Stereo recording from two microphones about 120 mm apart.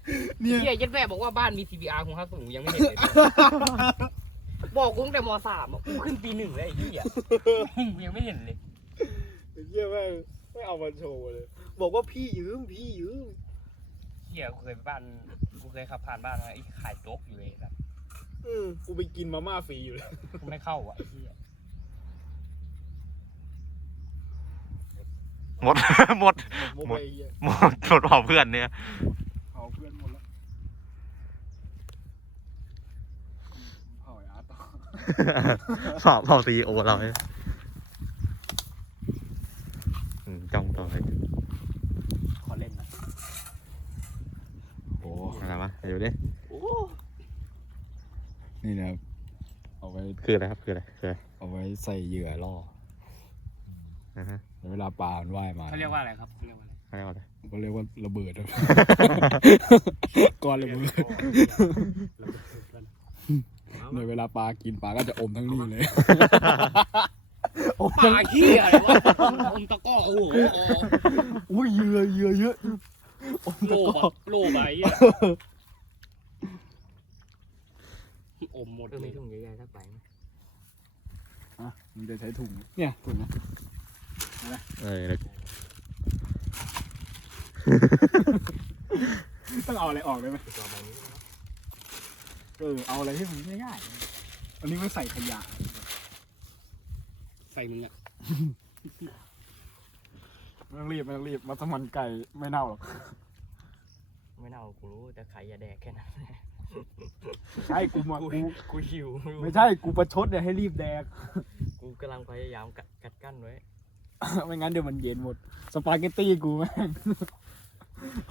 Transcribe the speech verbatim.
เนี่ยเฮียยัดแม่บอกว่าบ้านมี ซี พี อาร์ ของฮักสูงยังไม่เห็นเลยบอกกูตั้งแต่ม.สามอ่ะกูขึ้นปีหนึ่งเลยไอ้เฮียกูยังไม่เห็นเลยไอ้เฮียแม่ไม่เอามาโชว์เลยบอกว่าพี่ยืมพี่ยืมเฮียกูเคยไปบ้านกูเคยขับผ่านบ้านไอ้ขายโจ๊กอยู่เลยครับเออกูไปกินมาม่าฟรีอยู่เลยกูไม่เข้าอ่ะเฮียหมดหมดหมดหมดหมดเผาเพื่อนเนี่ยเผาเพื่อนหมดแล้วเผาอาร์ตต่อเผาเผาซีโอเราเนี่ยจ้องต่อเลยขอเล่นนะโอ้อะไรวะเดี๋ยวดินี่นะครับเอาไว้คืออะไรครับคืออะไรคือเอาไว้ใส่เหยื่อล่อนะฮะเวลาปลามันว่ายมาเขาเรียกว่าอะไรครับเรียกว่าอะไรเขาเรียกว่าอะไรก็เรียกว่าระเบิดก้อนระเบิดในเวลาปลากินปลาก็จะอมทั้งนี้เลยปลาขี้อะไรวะอมตะก้อโอ้โหอุ้ยเหยื่อเหยื่อเยอะโลบโลใบอมหมดเลยถุงใหญ่ๆสักใบอ่ะมันจะใช้ถุงเนี่ยถุงนะเออต้องเอาอะไรออกได้ไหมเออเอาอะไรที่มันง่ายๆอันนี้ไม่ใส่ขยะใส่มึงอ่ะไม่ต้องรีบไม่ต้องรีบมัสมั่นไก่ไม่เน่าหรอกไม่เน่ากูรู้แต่ไข่อย่าแดกแค่นั้นใช่กูมากูกูหิวไม่ใช่กูประชดเนี่ยให้รีบแดกกูกำลังพยายามกัดกั้นไว้ไม่งั้นเดี๋ยวมันเย็นหมดสปาเกตตี้กูแม่ง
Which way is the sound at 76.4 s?
50° left (ahead or behind).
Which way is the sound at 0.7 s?
10° right (ahead or behind).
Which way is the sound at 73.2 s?
30° left (ahead or behind).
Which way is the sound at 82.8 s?
60° left (ahead or behind).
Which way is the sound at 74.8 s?
60° left (ahead or behind).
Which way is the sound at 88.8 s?
35° left (ahead or behind).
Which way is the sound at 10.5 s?
30° left (ahead or behind).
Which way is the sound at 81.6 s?
30° left (ahead or behind).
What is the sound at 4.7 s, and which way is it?
Speech, 15° right (ahead or behind).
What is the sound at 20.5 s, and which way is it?
Speech, 10° right (ahead or behind).